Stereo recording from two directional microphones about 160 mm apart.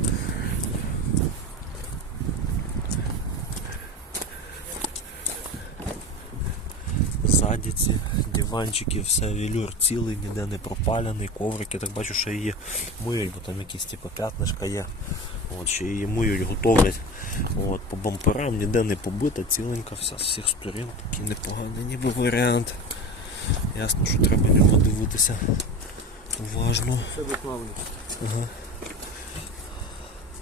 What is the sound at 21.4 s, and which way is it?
Speech, 90° left.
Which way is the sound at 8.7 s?
40° left (ahead or behind).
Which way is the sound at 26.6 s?
90° left.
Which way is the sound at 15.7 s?
55° left (ahead or behind).